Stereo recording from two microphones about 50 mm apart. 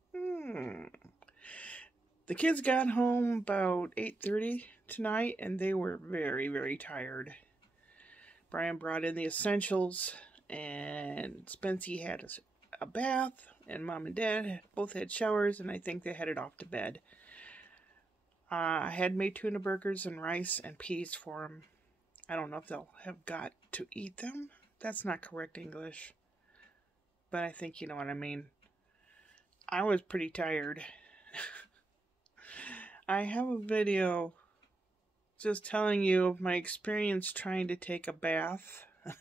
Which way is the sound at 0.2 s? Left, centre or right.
Left.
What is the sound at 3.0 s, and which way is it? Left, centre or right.
Speech, left.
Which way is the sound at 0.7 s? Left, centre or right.
Left.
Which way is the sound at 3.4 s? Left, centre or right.
Left.